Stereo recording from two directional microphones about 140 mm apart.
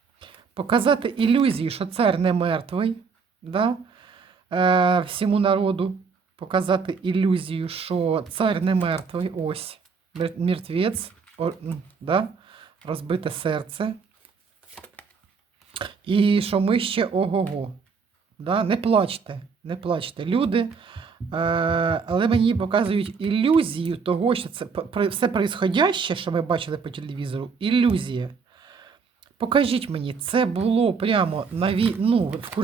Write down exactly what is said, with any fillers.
Показати ілюзії, що цар не мертвий, да? е, всьому народу. Показати ілюзію, що цар не мертвий. Ось. Мертвець, о, да? Розбите серце. І що ми ще ого-го. Да? Не плачте, не плачте, люди. Е, але мені показують ілюзію того, що це все происходяще, що ми бачили по телевізору, ілюзія. Покажіть мені, це було прямо на вій... ну, в курсі.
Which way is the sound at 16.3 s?
45° right (ahead or behind).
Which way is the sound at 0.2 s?
40° right (ahead or behind).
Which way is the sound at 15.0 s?
10° left (ahead or behind).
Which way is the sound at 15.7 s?
35° right (ahead or behind).